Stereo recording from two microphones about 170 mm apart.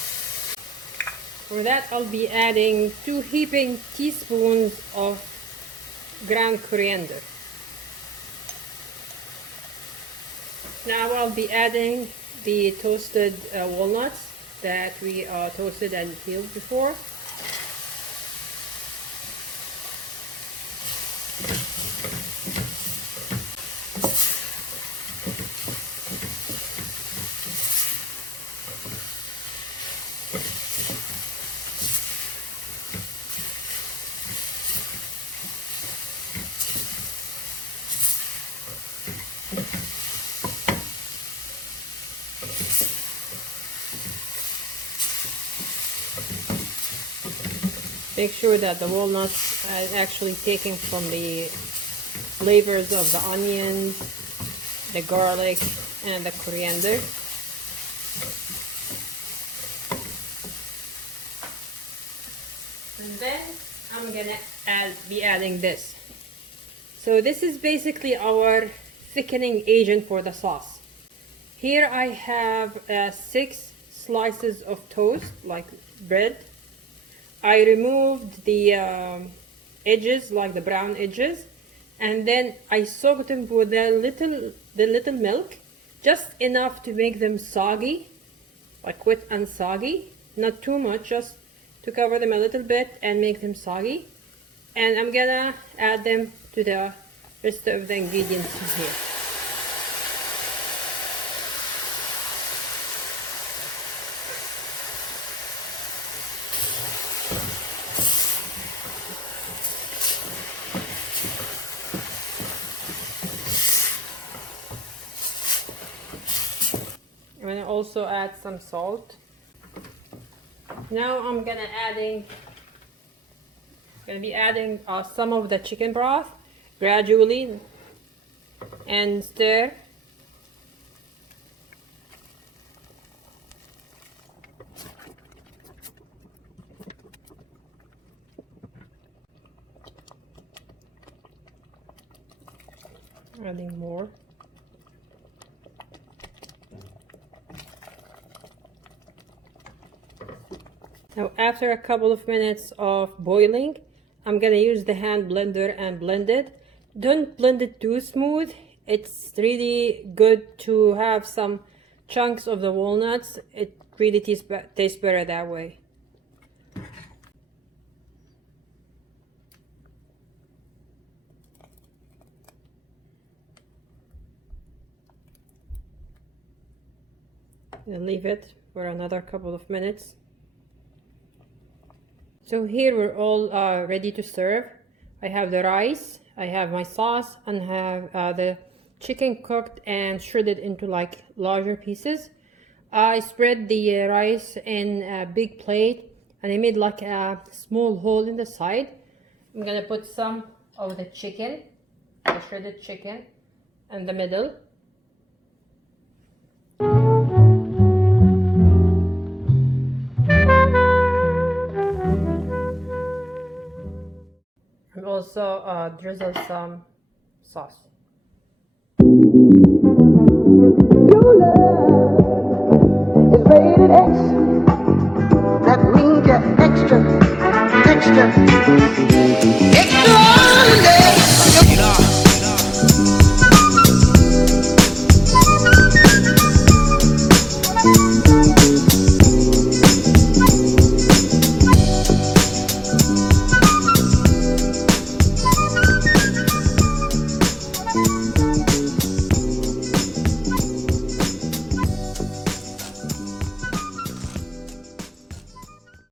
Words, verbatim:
For that, I'll be adding two heaping teaspoons of ground coriander. Now I'll be adding the toasted uh, walnuts that we uh, toasted and peeled before. Make sure that the walnuts are actually taken from the flavors of the onions, the garlic, and the coriander. And then I'm gonna add, be adding this. So this is basically our thickening agent for the sauce. Here I have uh, six slices of toast, like bread. I removed the um, edges, like the brown edges, and then I soaked them with a little, the little milk, just enough to make them soggy, like wet and soggy, not too much, just to cover them a little bit and make them soggy. And I'm gonna add them to the rest of the ingredients here. I'm going to also add some salt. Now I'm gonna adding gonna be adding uh, some of the chicken broth gradually and stir. Adding more. Now after a couple of minutes of boiling, I'm gonna use the hand blender and blend it. Don't blend it too smooth. It's really good to have some chunks of the walnuts. It really tastes, tastes better that way. And leave it for another couple of minutes. So here we're all uh, ready to serve. I have the rice, I have my sauce, and have uh, the chicken cooked and shredded into like larger pieces. I spread the uh, rice in a big plate and I made like a small hole in the side. I'm gonna put some of the chicken, the shredded chicken, in the middle. And also uh, drizzle some sauce. Your love is rated X. That means you're extra, extra, extraordinary.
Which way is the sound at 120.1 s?
20° left (ahead or behind).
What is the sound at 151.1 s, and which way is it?
Speech, 35° right (ahead or behind).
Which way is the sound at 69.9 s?
50° right (ahead or behind).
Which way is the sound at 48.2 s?
35° right (ahead or behind).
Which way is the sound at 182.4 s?
40° right (ahead or behind).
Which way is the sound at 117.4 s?
40° right (ahead or behind).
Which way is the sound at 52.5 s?
35° right (ahead or behind).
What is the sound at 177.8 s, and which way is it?
Speech, 40° right (ahead or behind).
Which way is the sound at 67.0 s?
55° right (ahead or behind).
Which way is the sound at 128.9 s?
30° right (ahead or behind).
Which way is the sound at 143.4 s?
40° right (ahead or behind).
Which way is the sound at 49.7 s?
35° right (ahead or behind).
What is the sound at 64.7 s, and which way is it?
Speech, 45° right (ahead or behind).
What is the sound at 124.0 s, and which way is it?
Speech, 40° right (ahead or behind).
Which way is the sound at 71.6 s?
50° right (ahead or behind).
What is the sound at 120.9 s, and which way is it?
Speech, 35° right (ahead or behind).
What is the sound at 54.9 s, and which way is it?
Speech, 40° right (ahead or behind).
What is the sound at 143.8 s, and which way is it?
Speech, 30° right (ahead or behind).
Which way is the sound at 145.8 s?
25° left (ahead or behind).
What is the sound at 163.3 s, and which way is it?
Speech, 30° right (ahead or behind).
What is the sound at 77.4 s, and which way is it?
A woman's voice, 50° right (ahead or behind).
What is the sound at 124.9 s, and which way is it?
Speech, 25° right (ahead or behind).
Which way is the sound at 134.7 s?
20° left (ahead or behind).